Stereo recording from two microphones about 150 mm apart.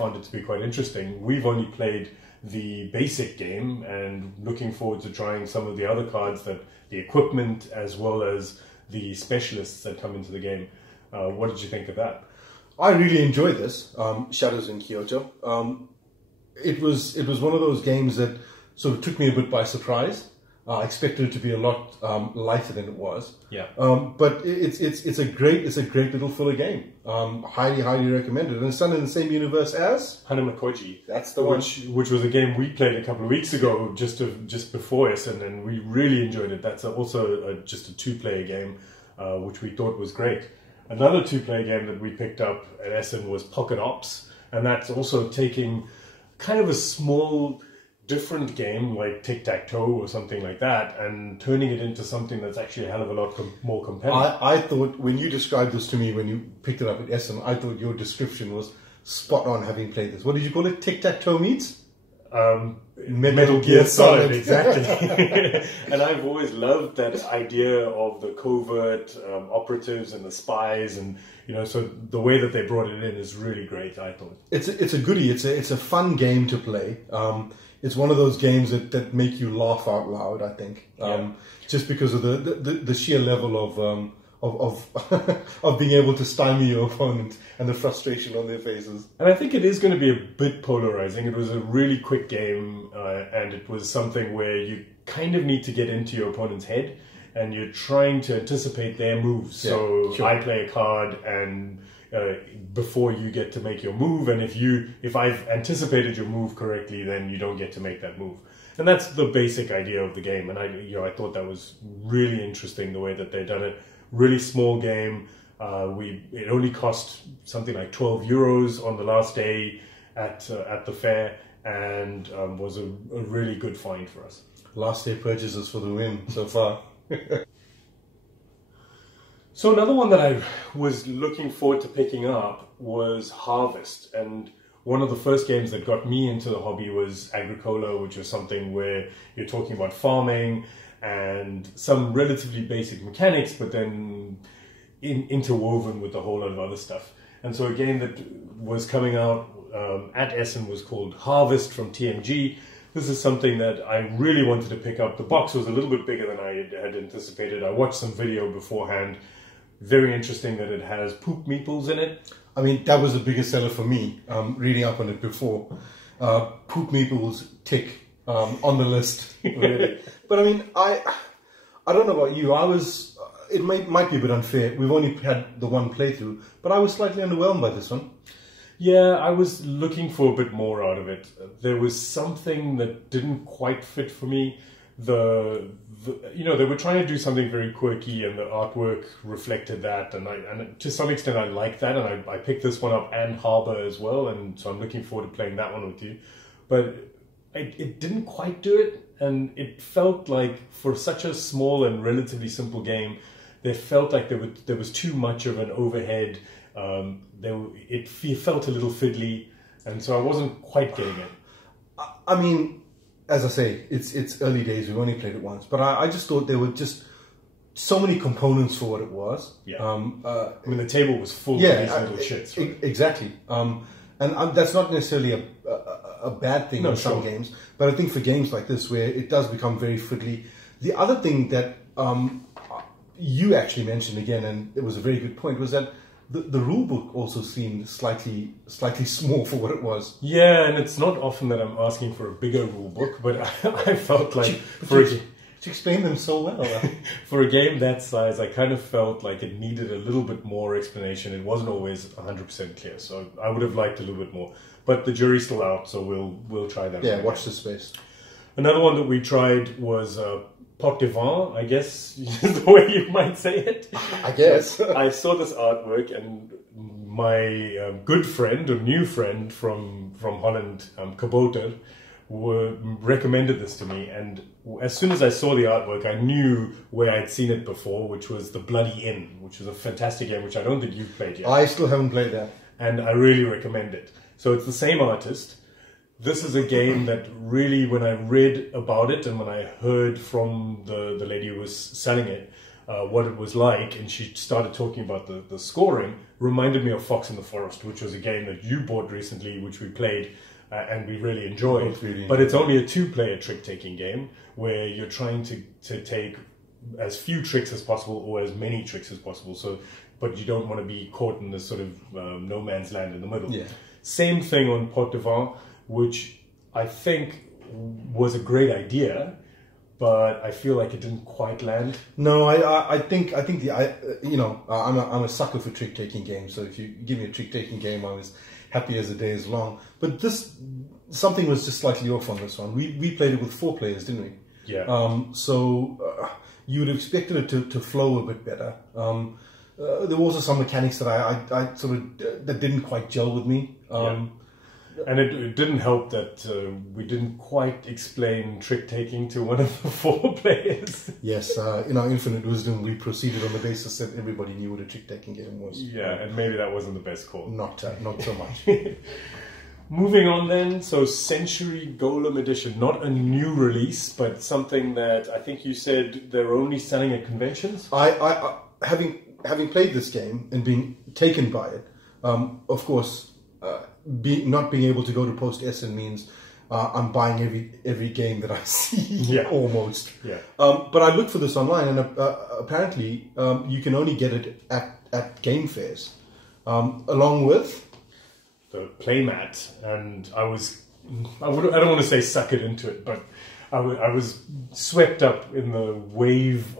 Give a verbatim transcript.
found it to be quite interesting. We've only played the basic game and looking forward to trying some of the other cards, that the equipment as well as the specialists that come into the game. Uh, what did you think of that? I really enjoyed this, um, Shadows in Kyoto. Um, it was it was one of those games that sort of took me a bit by surprise. Uh, I expected it to be a lot um, lighter than it was. Yeah. Um, but it's it's it's a great it's a great little filler game. Um, highly highly recommended, and it's done in the same universe as Hanamakoji. That's the which, one. Which was a game we played a couple of weeks ago, just to, just before us, and, and we really enjoyed it. That's also a, just a two-player game, uh, which we thought was great. Another two-player game that we picked up at Essen was Pocket Ops, and that's also taking kind of a small, different game like tic-tac-toe or something like that, and turning it into something that's actually a hell of a lot com more compelling. I, I thought, when you described this to me, when you picked it up at Essen, I thought your description was spot on, having played this. What did you call it? Tic-tac-toe meets? Um, Metal, Metal Gear, Gear Solid, Solid. Exactly. And I've always loved that idea of the covert um, operatives and the spies, and you know, so the way that they brought it in is really great. I thought it's a, it's a goodie. It's a it's a fun game to play. Um, it's one of those games that that make you laugh out loud. I think, um, yeah. just because of the the, the sheer level of. Um, Of of, of being able to stymie your opponent and the frustration on their faces. And I think it is going to be a bit polarizing. It was a really quick game, uh, and it was something where you kind of need to get into your opponent's head, and you're trying to anticipate their moves. Yeah, so sure. I play a card, and uh, before you get to make your move, and if you if I've anticipated your move correctly, then you don't get to make that move. And that's the basic idea of the game. And I you know I thought that was really interesting, the way that they've done it. Really small game. Uh, we it only cost something like twelve euros on the last day at uh, at the fair, and um, was a, a really good find for us. Last day purchases for the win so far. So another one that I was looking forward to picking up was Harvest, and one of the first games that got me into the hobby was Agricola, which was something where you're talking about farming and some relatively basic mechanics, but then in, interwoven with a whole lot of other stuff. And so a game that was coming out um, at Essen was called Harvest from T M G. This is something that I really wanted to pick up. The box was a little bit bigger than I had anticipated. I watched some video beforehand. Very interesting that it has poop meeples in it. I mean, that was the biggest seller for me, um, reading up on it before. Uh, poop meeples tick um, on the list, really. But I mean, I I don't know about you. I was, uh, it might, might be a bit unfair. We've only had the one playthrough, but I was slightly underwhelmed by this one. Yeah, I was looking for a bit more out of it. There was something that didn't quite fit for me. The, the you know, they were trying to do something very quirky, and the artwork reflected that, and I and to some extent I liked that, and I, I picked this one up and Harbour as well, and so I'm looking forward to playing that one with you. But it, it didn't quite do it. And it felt like, for such a small and relatively simple game, there felt like there, were, there was too much of an overhead. Um, there, it felt a little fiddly, and so I wasn't quite getting it. I mean, as I say, it's it's early days. We've only played it once, but I, I just thought there were just so many components for what it was. Yeah. Um, uh, I mean, the table was full yeah, of these little I, shits. Right? Exactly. Um, and um, that's not necessarily a, a, a bad thing no, in sure. some games, but I think for games like this, where it does become very fiddly. The other thing that um, you actually mentioned again, and it was a very good point, was that the, the rule book also seemed slightly slightly small for what it was. Yeah, and it's not often that I'm asking for a bigger rule book, but I, I felt like but for you, a, you explained them so well. For a game that size, I kind of felt like it needed a little bit more explanation. It wasn't always one hundred percent clear, so I would have liked a little bit more. But the jury's still out, so we'll we'll try that. Yeah, watch this space. Another one that we tried was uh, Pot de Vin, I guess is the way you might say it. I guess. I saw this artwork, and my uh, good friend, or new friend from, from Holland, um, Kabouter, were, recommended this to me. And as soon as I saw the artwork, I knew where I'd seen it before, which was The Bloody Inn, which was a fantastic game, which I don't think you've played yet. I still haven't played that. And I really recommend it. So it's the same artist. This is a game that really, when I read about it and when I heard from the, the lady who was selling it, uh, what it was like, and she started talking about the, the scoring, reminded me of Fox in the Forest, which was a game that you bought recently, which we played uh, and we really enjoyed. Really but it's only a two-player trick-taking game where you're trying to, to take as few tricks as possible or as many tricks as possible. So, but you don't want to be caught in this sort of um, no man's land in the middle. Yeah. Same thing on Pot de Vin, which I think was a great idea, but I feel like it didn't quite land. No, I I, I think I think the I you know I'm a, I'm a sucker for trick taking games. So if you give me a trick taking game, I was happy as the day is long. But this something was just slightly off on this one. We we played it with four players, didn't we? Yeah. Um. So uh, you would have expected it to to flow a bit better. Um. Uh, there were also some mechanics that I I, I sort of uh, that didn't quite gel with me. Um. Yeah. And it, it didn't help that uh, we didn't quite explain trick-taking to one of the four players. Yes, uh, in our infinite wisdom, we proceeded on the basis that everybody knew what a trick-taking game was. Yeah, and maybe that wasn't the best call. Not, uh, not so much. Moving on then, so Century Golem Edition. Not a new release, but something that I think you said they're only selling at conventions? I, I, I having, having played this game and being taken by it, um, of course... Uh, Be, not being able to go to Post Essen means uh, I'm buying every every game that I see, yeah. almost. Yeah. Um, but I looked for this online, and uh, apparently um, you can only get it at, at game fairs, um, along with the playmat. And I was, I, would, I don't want to say suck it into it, but I, I was swept up in the wave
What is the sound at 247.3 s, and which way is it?
Speech, 30° left (ahead or behind).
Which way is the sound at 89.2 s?
25° left (ahead or behind).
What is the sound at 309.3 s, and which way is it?
Speech, 20° left (ahead or behind).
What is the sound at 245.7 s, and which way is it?
Speech, 20° right (ahead or behind).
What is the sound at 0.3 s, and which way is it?
Speech, 25° left (ahead or behind).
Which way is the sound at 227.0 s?
20° right (ahead or behind).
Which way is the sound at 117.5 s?
20° left (ahead or behind).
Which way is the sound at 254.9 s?
25° left (ahead or behind).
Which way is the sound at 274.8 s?
25° left (ahead or behind).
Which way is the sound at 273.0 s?
25° left (ahead or behind).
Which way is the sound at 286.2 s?
25° left (ahead or behind).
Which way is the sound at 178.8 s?
30° left (ahead or behind).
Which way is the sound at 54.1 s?
20° right (ahead or behind).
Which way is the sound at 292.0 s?
30° left (ahead or behind).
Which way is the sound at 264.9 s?
30° left (ahead or behind).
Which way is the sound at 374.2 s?
25° right (ahead or behind).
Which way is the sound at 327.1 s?
20° right (ahead or behind).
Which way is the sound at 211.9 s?
20° right (ahead or behind).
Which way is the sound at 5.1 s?
20° left (ahead or behind).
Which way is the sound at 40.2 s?
25° left (ahead or behind).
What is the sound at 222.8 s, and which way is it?
Speech, 20° right (ahead or behind).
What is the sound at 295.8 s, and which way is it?
Speech, 20° left (ahead or behind).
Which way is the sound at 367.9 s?
25° right (ahead or behind).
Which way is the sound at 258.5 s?
30° left (ahead or behind).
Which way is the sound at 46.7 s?
20° left (ahead or behind).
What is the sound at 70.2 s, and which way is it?
Speech, 25° left (ahead or behind).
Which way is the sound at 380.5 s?
25° right (ahead or behind).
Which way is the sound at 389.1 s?
35° left (ahead or behind).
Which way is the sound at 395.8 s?
20° left (ahead or behind).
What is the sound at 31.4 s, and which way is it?
Speech, 25° left (ahead or behind).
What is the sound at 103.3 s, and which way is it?
Speech, 25° left (ahead or behind).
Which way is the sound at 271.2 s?
25° left (ahead or behind).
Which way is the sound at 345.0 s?
30° left (ahead or behind).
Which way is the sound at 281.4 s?
25° right (ahead or behind).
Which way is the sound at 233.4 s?
20° right (ahead or behind).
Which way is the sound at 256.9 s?
25° right (ahead or behind).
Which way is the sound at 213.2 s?
20° right (ahead or behind).